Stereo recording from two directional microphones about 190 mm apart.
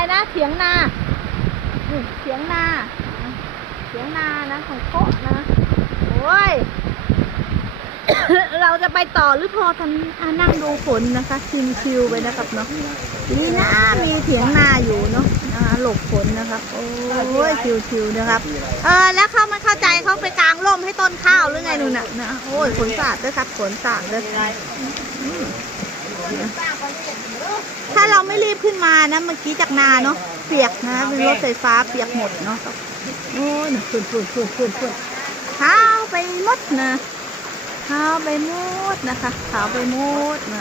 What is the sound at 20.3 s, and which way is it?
A child's voice, 5° right (ahead or behind).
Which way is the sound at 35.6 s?
5° right (ahead or behind).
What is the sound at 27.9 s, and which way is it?
Speech, 15° right (ahead or behind).